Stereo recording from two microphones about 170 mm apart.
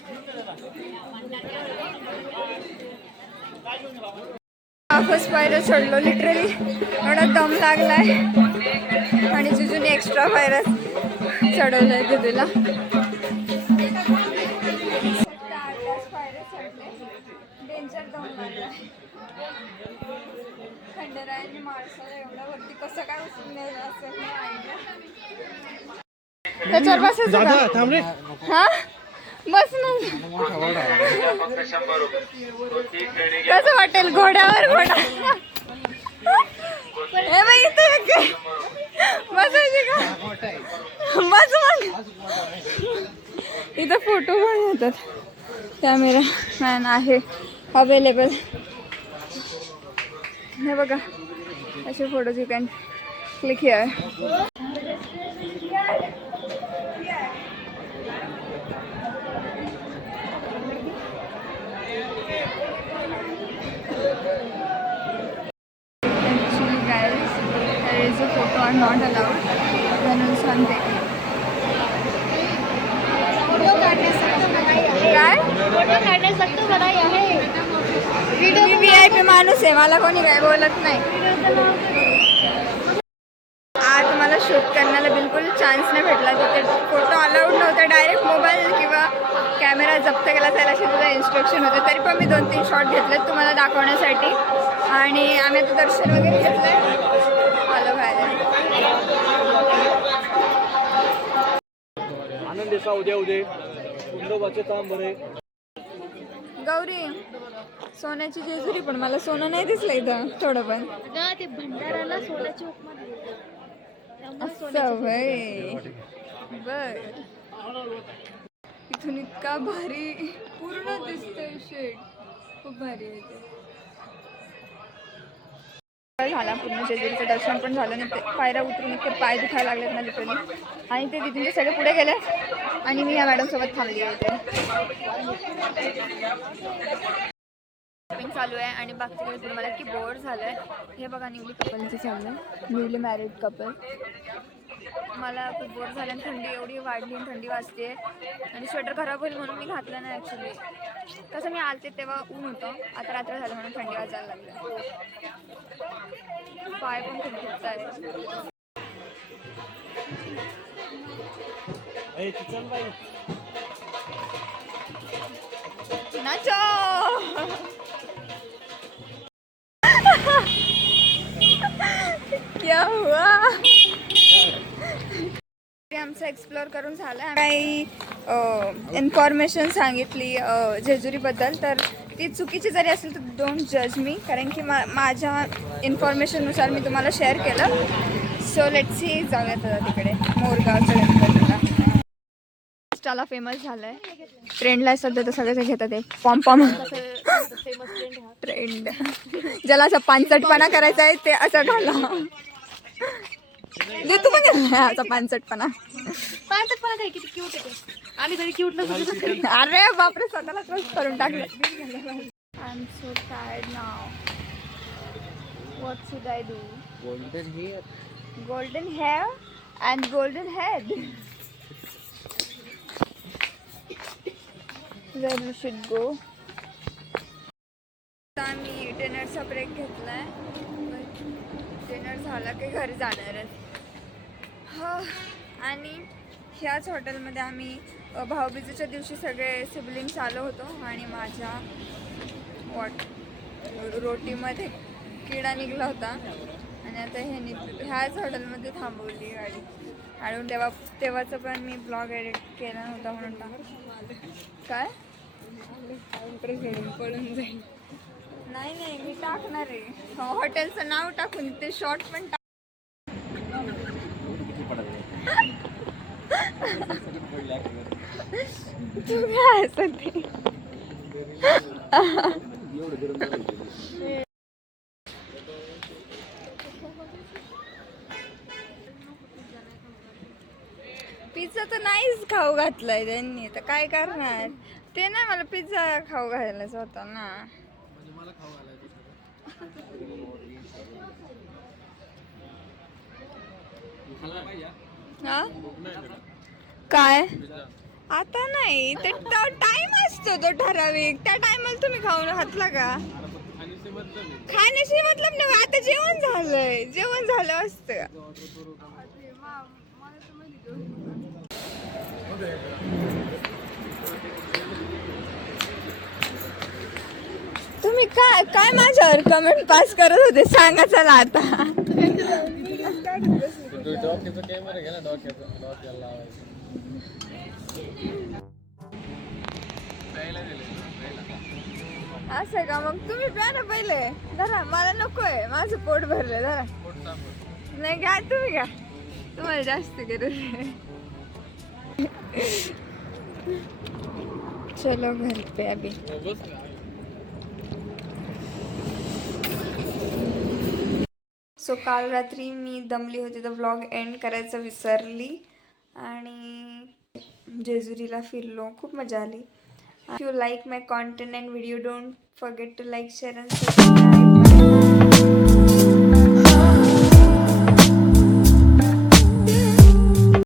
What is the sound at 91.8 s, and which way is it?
Music, 5° left (ahead or behind).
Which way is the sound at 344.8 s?
45° left (ahead or behind).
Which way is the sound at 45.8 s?
30° left (ahead or behind).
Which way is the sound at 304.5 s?
50° left (ahead or behind).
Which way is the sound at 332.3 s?
20° left (ahead or behind).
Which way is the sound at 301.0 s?
55° left (ahead or behind).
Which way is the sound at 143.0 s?
25° left (ahead or behind).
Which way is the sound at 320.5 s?
90° left.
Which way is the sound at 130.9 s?
10° left (ahead or behind).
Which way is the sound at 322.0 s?
85° left.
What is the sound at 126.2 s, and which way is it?
Speech, 10° left (ahead or behind).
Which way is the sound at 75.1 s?
15° left (ahead or behind).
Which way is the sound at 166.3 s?
10° left (ahead or behind).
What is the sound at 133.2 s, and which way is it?
A woman's voice, 20° left (ahead or behind).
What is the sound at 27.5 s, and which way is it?
Speech, 60° right (ahead or behind).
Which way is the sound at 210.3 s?
5° left (ahead or behind).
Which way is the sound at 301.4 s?
40° left (ahead or behind).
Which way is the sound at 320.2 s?
55° left (ahead or behind).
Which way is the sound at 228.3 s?
Centre (ahead or behind).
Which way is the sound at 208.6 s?
5° left (ahead or behind).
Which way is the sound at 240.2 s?
Centre (ahead or behind).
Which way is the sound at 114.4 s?
30° left (ahead or behind).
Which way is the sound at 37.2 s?
25° left (ahead or behind).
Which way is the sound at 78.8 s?
45° left (ahead or behind).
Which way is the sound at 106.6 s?
20° left (ahead or behind).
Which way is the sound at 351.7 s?
5° right (ahead or behind).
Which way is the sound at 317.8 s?
25° left (ahead or behind).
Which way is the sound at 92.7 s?
5° left (ahead or behind).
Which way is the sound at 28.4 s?
5° left (ahead or behind).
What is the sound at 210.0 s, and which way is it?
Speech, 25° left (ahead or behind).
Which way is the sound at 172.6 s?
15° left (ahead or behind).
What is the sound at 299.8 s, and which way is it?
Speech, 60° left (ahead or behind).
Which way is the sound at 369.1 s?
Centre (ahead or behind).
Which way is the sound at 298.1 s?
45° left (ahead or behind).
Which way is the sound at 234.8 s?
Centre (ahead or behind).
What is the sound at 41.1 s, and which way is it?
Speech, 25° left (ahead or behind).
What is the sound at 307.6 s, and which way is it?
Speech, 25° left (ahead or behind).